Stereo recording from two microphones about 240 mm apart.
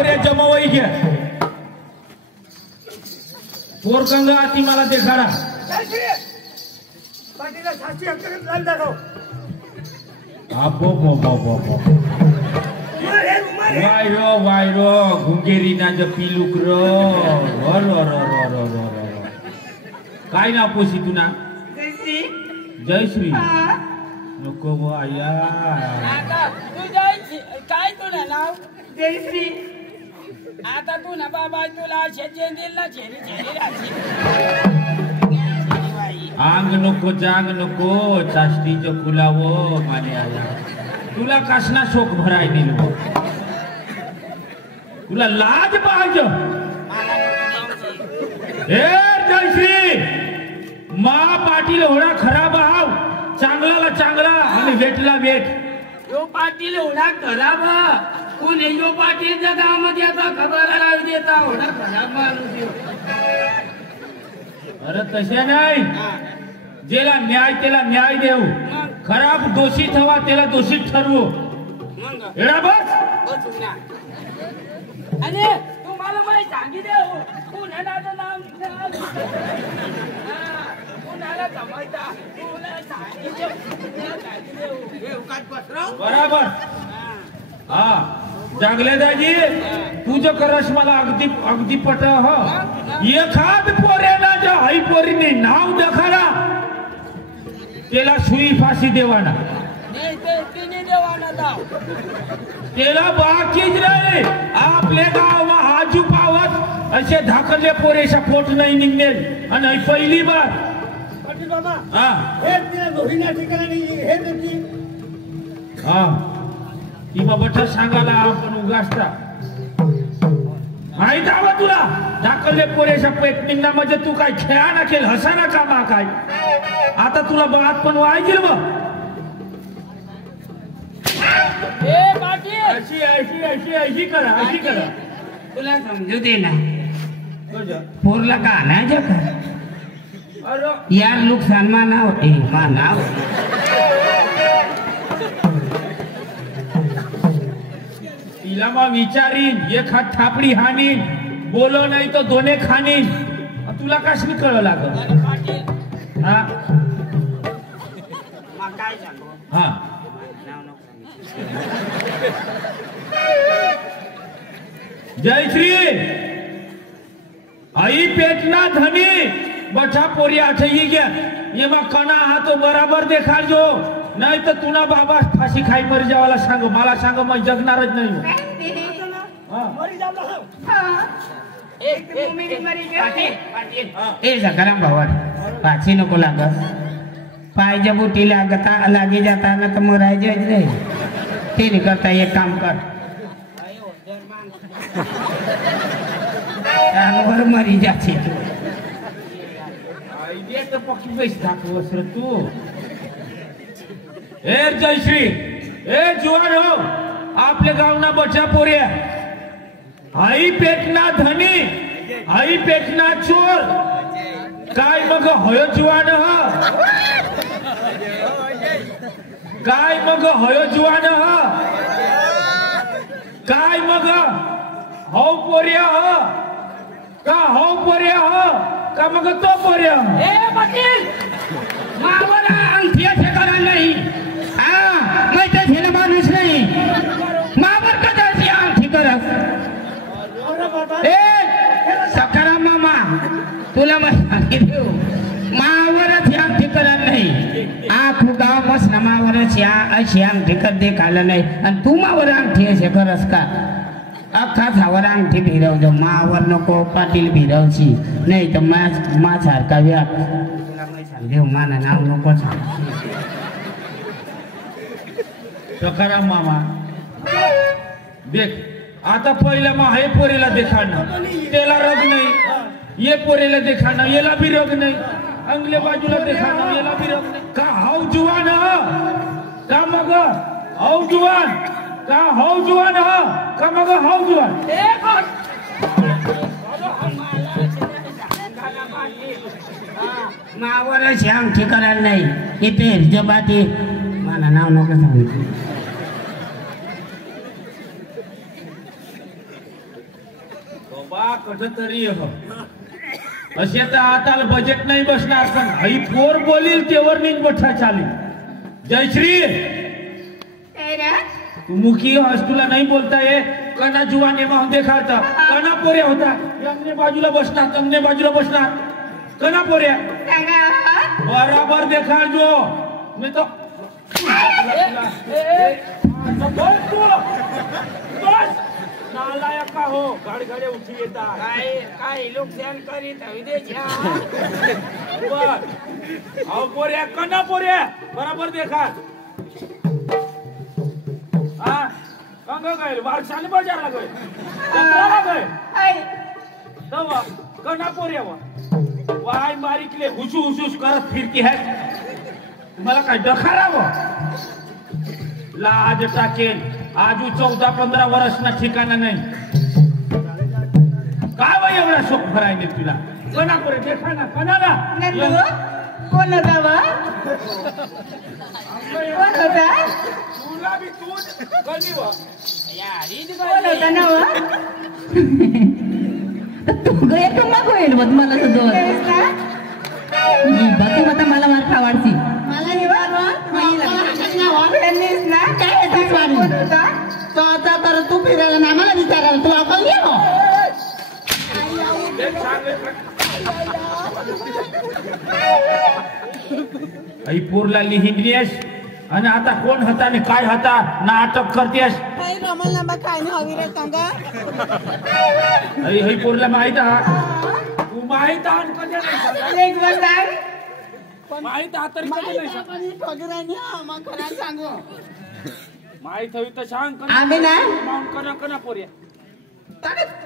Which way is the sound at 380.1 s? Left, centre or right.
Left.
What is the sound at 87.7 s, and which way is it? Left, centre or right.
A man's voice, left.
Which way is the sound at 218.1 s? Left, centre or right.
Right.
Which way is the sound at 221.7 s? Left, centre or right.
Right.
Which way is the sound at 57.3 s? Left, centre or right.
Left.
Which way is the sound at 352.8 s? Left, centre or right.
Left.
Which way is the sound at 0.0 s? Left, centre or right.
Left.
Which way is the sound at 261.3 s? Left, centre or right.
Left.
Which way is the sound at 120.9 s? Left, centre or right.
Left.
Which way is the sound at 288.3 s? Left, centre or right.
Right.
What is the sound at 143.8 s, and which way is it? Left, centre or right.
Music, left.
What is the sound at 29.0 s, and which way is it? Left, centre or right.
A man's voice, left.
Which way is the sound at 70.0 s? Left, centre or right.
Left.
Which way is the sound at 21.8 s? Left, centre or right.
Left.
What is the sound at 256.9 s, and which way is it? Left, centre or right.
A man's voice, left.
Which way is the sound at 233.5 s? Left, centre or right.
Left.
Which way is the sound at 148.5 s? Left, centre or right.
Left.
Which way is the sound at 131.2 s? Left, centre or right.
Left.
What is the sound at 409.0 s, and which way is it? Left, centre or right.
Speech, left.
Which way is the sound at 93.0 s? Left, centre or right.
Left.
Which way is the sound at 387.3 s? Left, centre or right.
Left.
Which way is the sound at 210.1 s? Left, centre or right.
Left.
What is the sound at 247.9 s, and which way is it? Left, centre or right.
A man's voice, left.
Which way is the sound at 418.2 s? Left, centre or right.
Left.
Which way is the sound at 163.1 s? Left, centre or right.
Left.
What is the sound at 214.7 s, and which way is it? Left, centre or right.
A man's voice, left.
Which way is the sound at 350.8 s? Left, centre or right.
Left.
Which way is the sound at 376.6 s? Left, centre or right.
Left.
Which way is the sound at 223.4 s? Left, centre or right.
Left.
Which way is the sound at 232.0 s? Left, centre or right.
Left.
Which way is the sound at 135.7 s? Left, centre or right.
Left.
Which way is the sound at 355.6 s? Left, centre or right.
Left.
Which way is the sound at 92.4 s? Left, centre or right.
Centre.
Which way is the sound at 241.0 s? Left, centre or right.
Left.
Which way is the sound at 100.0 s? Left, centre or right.
Centre.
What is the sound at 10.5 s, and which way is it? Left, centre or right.
A man's voice, left.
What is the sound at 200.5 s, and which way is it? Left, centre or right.
A man's voice, left.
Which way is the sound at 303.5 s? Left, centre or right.
Left.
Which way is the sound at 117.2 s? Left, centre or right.
Left.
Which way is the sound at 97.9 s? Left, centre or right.
Left.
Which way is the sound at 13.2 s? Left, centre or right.
Centre.